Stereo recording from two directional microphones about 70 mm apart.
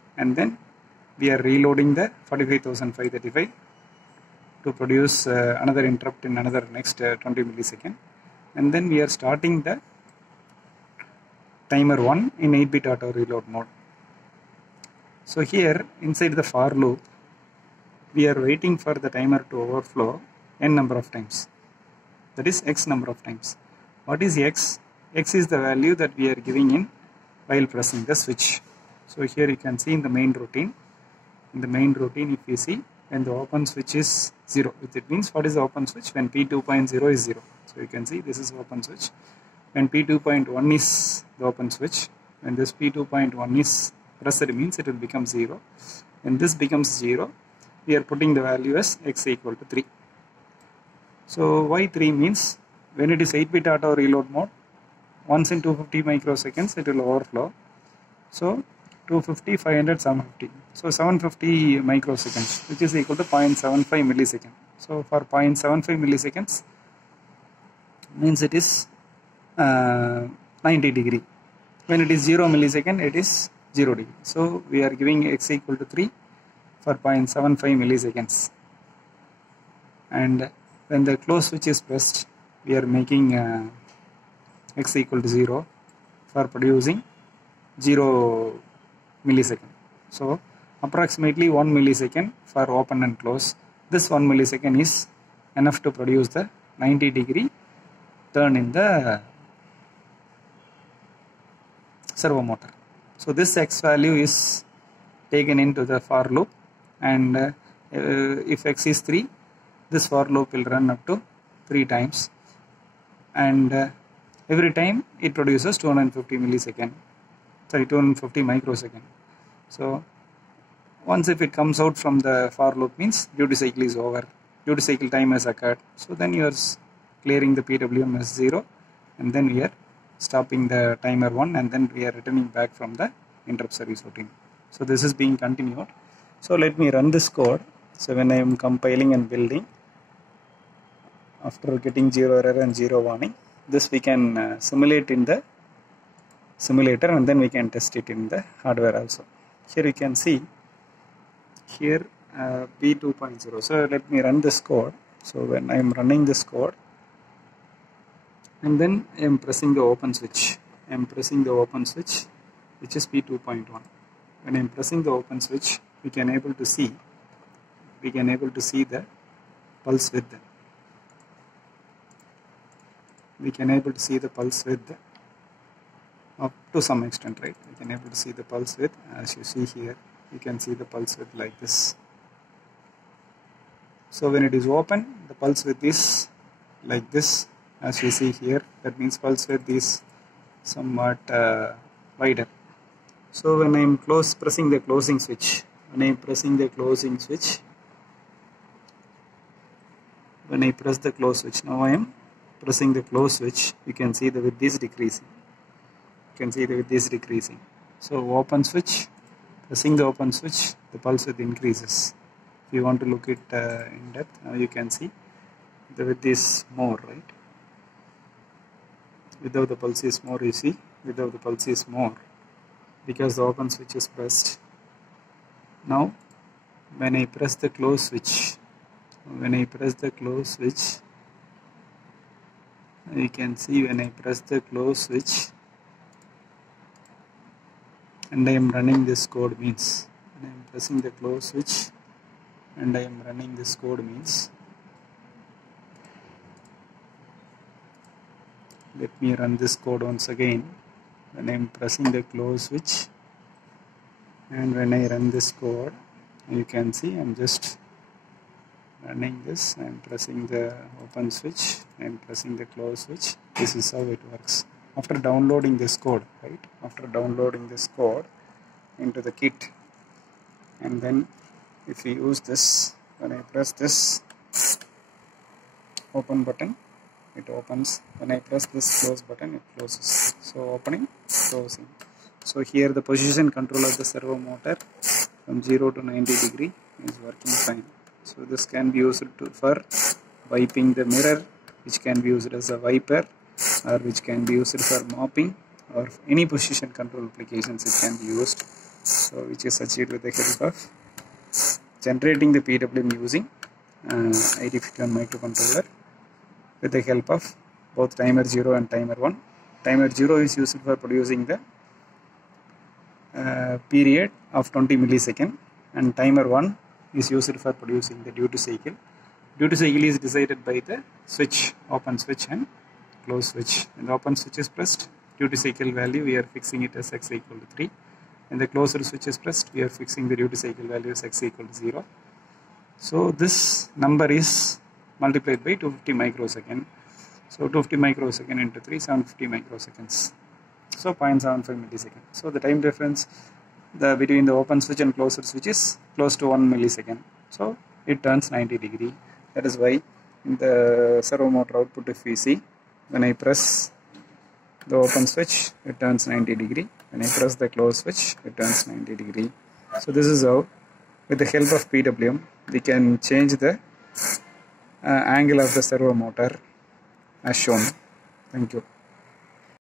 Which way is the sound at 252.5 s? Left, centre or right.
Left.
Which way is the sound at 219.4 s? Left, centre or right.
Left.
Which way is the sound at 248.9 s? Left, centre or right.
Left.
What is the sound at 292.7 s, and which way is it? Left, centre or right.
Speech, left.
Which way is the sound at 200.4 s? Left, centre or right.
Left.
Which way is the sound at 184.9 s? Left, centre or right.
Left.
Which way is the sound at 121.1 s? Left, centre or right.
Left.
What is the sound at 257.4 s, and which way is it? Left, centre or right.
Speech, left.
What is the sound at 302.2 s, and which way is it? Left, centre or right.
A man's voice, centre.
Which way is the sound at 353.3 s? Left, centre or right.
Centre.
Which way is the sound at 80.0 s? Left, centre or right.
Left.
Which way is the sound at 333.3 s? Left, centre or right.
Centre.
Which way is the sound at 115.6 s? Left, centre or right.
Left.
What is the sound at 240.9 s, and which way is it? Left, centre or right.
Speech, left.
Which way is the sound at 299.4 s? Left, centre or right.
Left.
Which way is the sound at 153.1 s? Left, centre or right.
Left.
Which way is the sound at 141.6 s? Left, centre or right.
Left.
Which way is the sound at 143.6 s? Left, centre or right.
Left.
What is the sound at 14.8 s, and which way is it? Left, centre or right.
Speech, left.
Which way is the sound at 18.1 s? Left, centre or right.
Left.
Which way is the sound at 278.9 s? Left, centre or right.
Left.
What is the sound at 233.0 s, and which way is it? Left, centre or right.
Speech, left.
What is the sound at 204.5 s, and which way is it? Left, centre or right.
Speech, left.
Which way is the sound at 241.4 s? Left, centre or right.
Centre.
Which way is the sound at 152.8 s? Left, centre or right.
Left.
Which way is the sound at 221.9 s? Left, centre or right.
Left.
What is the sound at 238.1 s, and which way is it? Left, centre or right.
Speech, left.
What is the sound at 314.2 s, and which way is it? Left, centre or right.
Speech, left.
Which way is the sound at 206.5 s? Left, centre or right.
Left.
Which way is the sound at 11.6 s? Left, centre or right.
Left.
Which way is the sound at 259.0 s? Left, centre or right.
Left.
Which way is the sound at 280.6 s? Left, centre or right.
Left.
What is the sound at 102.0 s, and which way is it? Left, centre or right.
A man's voice, left.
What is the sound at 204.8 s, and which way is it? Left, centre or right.
Speech, left.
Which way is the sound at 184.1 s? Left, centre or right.
Left.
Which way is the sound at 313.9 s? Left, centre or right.
Centre.